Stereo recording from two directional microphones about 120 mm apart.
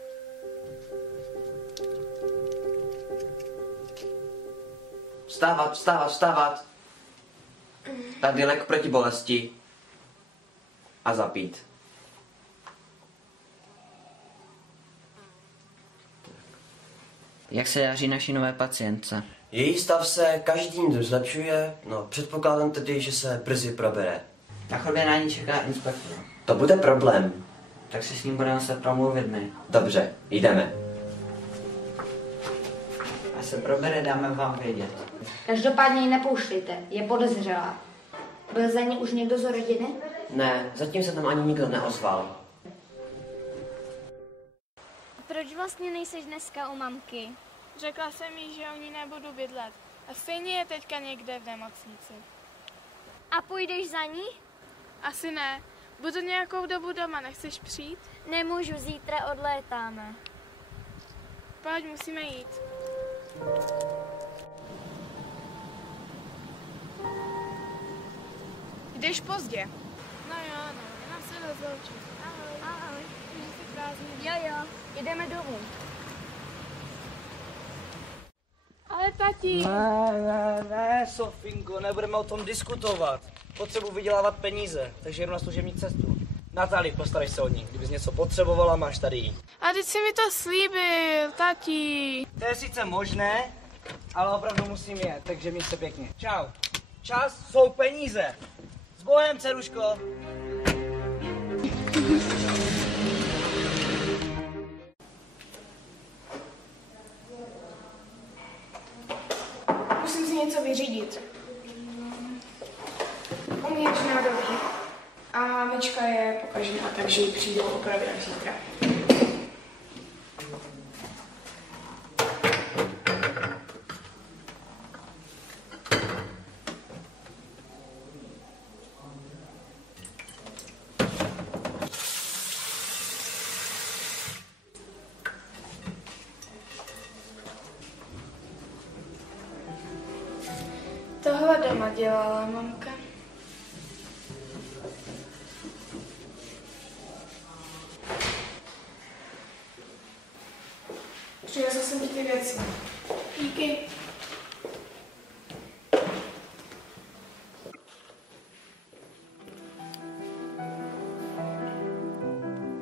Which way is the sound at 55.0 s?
5° right (ahead or behind).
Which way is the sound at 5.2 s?
10° right (ahead or behind).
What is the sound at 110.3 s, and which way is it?
A woman's voice, 5° right (ahead or behind).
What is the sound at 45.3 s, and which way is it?
A woman's voice, 5° right (ahead or behind).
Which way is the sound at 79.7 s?
15° right (ahead or behind).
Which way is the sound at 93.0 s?
5° left (ahead or behind).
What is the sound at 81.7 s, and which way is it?
Speech, centre (ahead or behind).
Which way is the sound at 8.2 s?
5° right (ahead or behind).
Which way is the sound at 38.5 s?
5° right (ahead or behind).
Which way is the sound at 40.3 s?
10° left (ahead or behind).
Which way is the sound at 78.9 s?
40° right (ahead or behind).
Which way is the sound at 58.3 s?
10° left (ahead or behind).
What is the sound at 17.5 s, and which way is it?
Speech, 40° right (ahead or behind).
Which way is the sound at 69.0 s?
10° left (ahead or behind).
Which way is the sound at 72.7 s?
5° left (ahead or behind).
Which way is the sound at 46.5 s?
Centre (ahead or behind).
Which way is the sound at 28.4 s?
5° left (ahead or behind).